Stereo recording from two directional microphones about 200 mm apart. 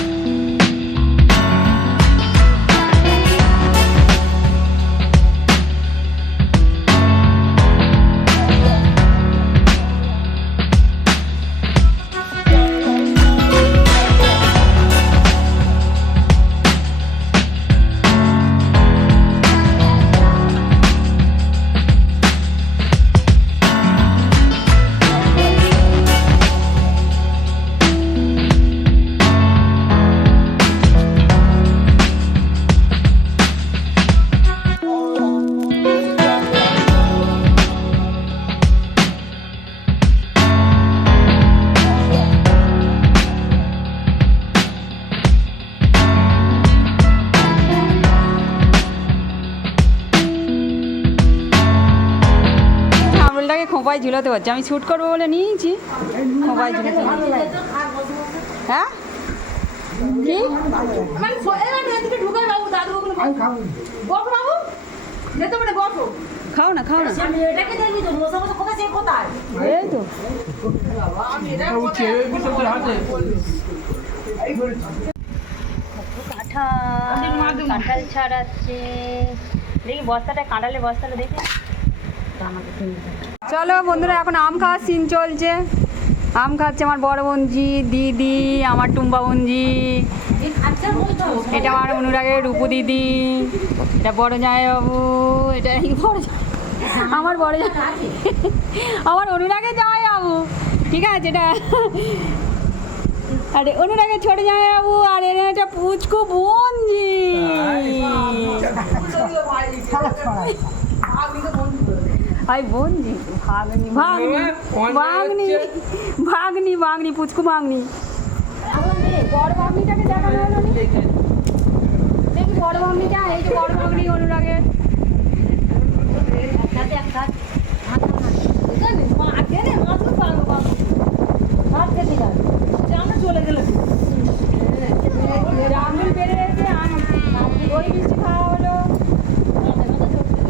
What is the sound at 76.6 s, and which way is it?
Speech, 5° left (ahead or behind).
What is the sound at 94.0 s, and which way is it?
Speech, 25° left (ahead or behind).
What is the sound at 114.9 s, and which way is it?
A woman's voice, 20° left (ahead or behind).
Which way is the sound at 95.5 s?
40° left (ahead or behind).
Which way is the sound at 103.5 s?
45° left (ahead or behind).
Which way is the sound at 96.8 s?
15° left (ahead or behind).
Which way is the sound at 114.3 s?
55° right (ahead or behind).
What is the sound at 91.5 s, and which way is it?
Speech, 5° left (ahead or behind).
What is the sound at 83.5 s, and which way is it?
A woman's voice, centre (ahead or behind).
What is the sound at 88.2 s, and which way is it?
Speech, centre (ahead or behind).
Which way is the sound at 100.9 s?
40° left (ahead or behind).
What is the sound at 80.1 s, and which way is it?
Speech, centre (ahead or behind).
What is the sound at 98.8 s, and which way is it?
Speech, 25° left (ahead or behind).